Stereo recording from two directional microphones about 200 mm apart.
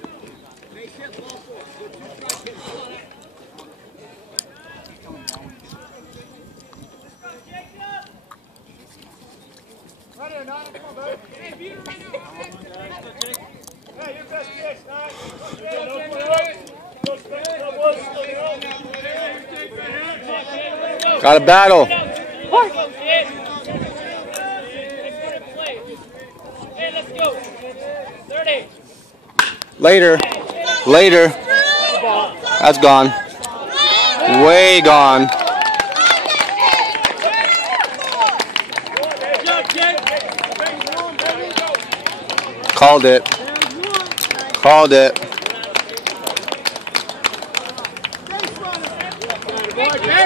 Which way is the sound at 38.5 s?
25° left (ahead or behind).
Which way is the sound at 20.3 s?
40° left (ahead or behind).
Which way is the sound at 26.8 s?
40° left (ahead or behind).